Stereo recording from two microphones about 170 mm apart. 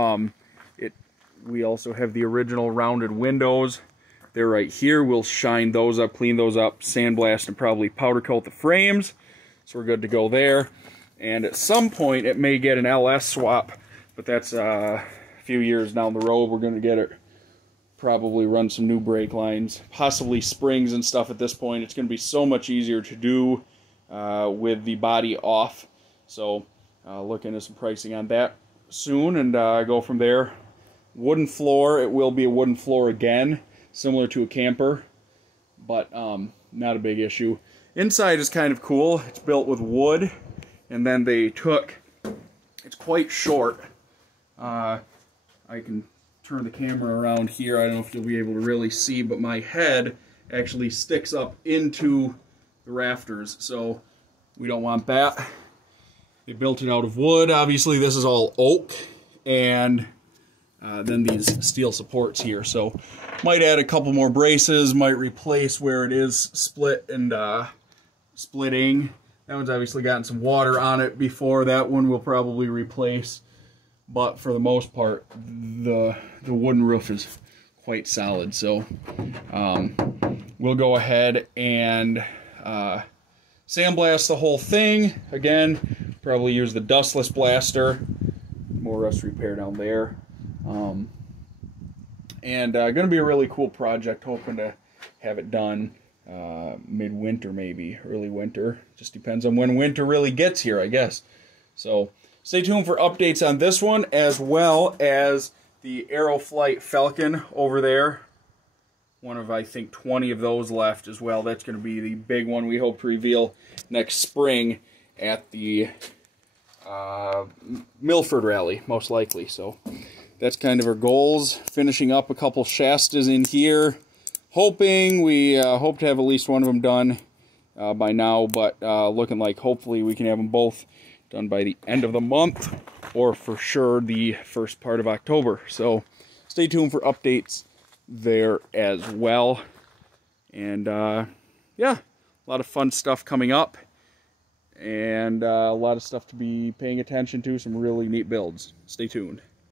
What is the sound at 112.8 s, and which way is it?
Speech, 35° right (ahead or behind).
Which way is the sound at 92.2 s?
35° right (ahead or behind).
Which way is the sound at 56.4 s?
40° right (ahead or behind).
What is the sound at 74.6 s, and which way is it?
Speech, 50° right (ahead or behind).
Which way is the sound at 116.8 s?
5° left (ahead or behind).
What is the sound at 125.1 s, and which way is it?
Speech, 20° left (ahead or behind).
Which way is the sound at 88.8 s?
10° right (ahead or behind).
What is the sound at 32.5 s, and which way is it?
Speech, 30° right (ahead or behind).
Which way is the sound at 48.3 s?
Centre (ahead or behind).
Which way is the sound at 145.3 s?
25° right (ahead or behind).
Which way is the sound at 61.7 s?
45° right (ahead or behind).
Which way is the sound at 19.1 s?
10° right (ahead or behind).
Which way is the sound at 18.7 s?
25° right (ahead or behind).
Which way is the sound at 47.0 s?
65° left (ahead or behind).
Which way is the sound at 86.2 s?
40° right (ahead or behind).